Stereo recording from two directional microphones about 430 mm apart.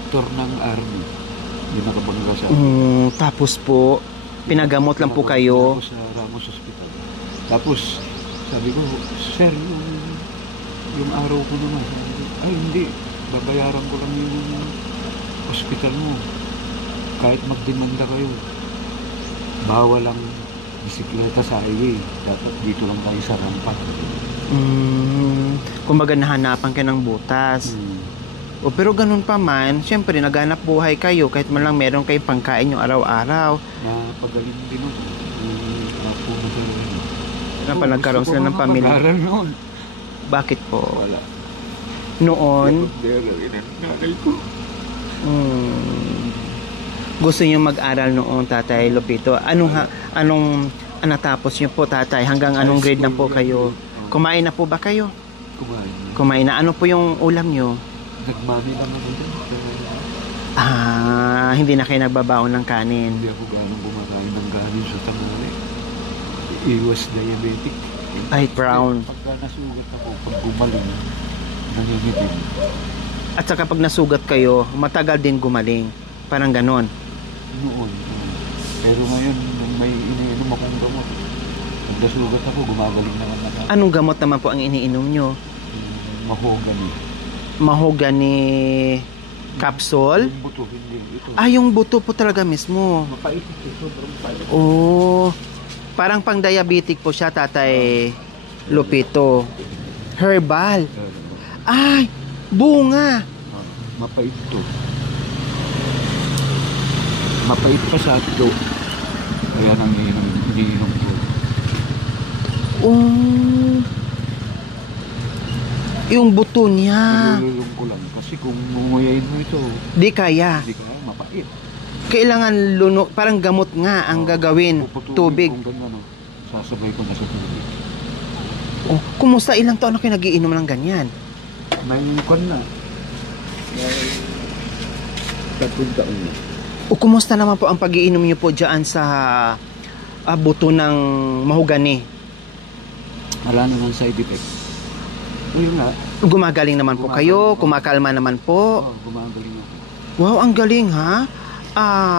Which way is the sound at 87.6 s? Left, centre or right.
Left.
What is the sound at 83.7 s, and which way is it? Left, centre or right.
Speech, left.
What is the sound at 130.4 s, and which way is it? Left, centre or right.
Speech, left.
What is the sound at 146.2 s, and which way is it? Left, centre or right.
Speech, left.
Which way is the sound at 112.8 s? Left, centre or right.
Left.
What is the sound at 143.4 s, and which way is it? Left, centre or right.
Speech, right.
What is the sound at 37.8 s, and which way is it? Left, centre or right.
Speech, left.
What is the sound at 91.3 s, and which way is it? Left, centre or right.
Speech, left.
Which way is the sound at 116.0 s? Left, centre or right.
Left.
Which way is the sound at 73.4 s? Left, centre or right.
Left.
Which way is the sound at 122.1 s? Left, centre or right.
Left.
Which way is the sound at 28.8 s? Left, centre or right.
Left.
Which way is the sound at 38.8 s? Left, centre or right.
Right.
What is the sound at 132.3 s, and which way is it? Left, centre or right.
Speech, right.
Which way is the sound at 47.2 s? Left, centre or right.
Left.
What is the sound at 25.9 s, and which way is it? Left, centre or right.
Speech, left.